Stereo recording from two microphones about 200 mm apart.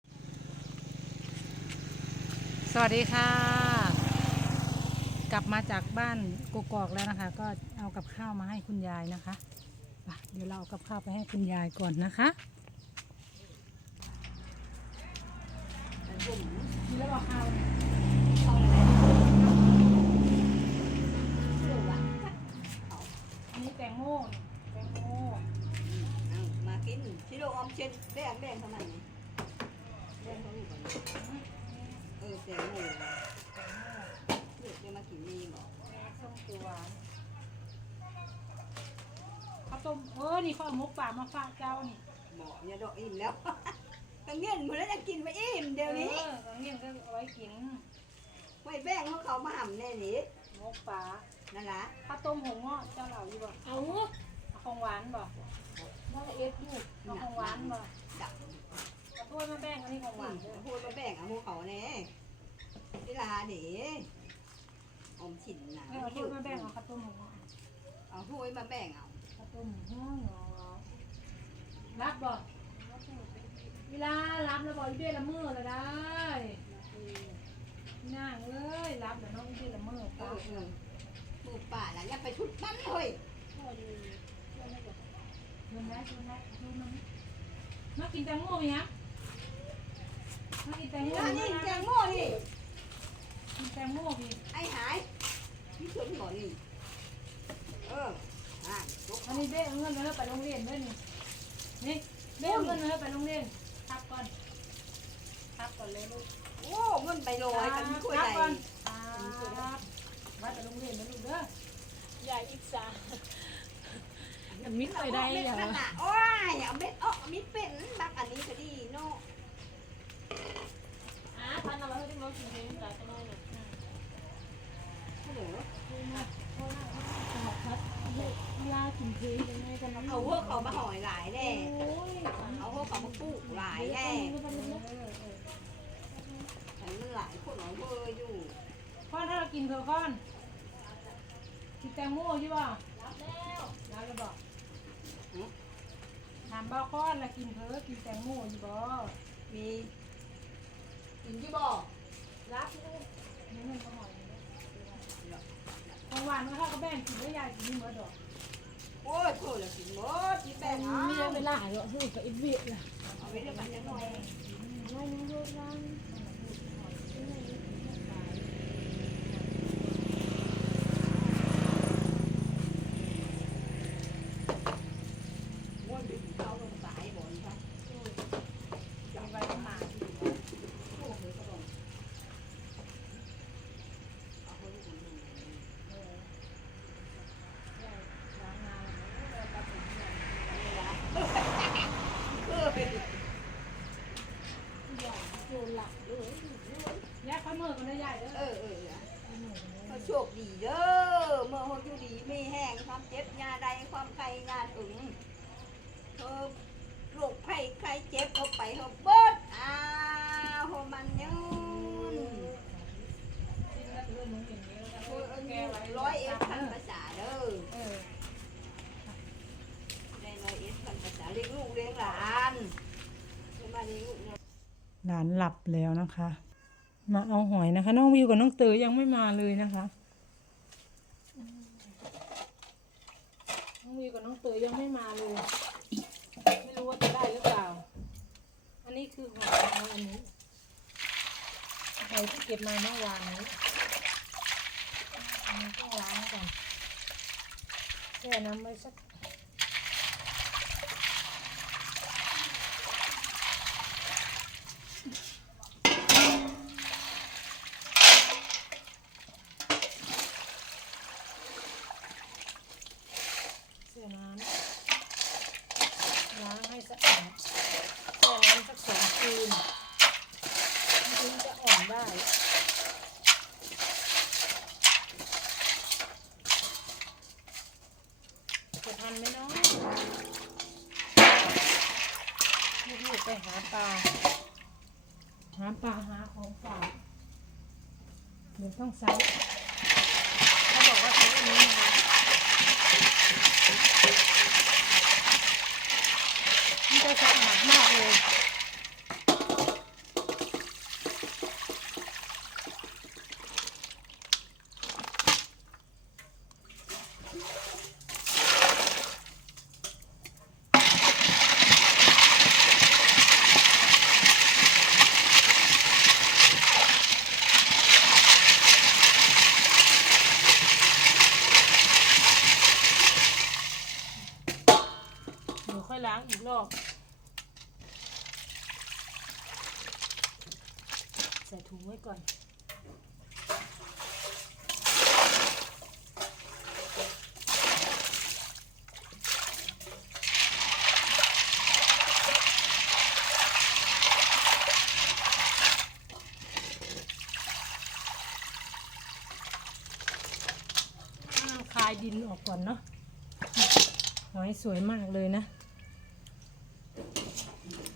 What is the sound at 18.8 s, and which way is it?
Vehicle, 10° left (ahead or behind).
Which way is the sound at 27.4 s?
5° right (ahead or behind).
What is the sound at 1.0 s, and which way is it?
Clip-clop, 55° right (ahead or behind).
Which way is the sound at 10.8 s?
20° left (ahead or behind).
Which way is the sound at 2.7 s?
Centre (ahead or behind).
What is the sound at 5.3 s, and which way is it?
Speech, centre (ahead or behind).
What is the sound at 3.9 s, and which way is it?
Vehicle, 10° right (ahead or behind).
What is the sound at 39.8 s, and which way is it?
A woman's voice, centre (ahead or behind).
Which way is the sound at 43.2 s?
Centre (ahead or behind).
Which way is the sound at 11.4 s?
45° left (ahead or behind).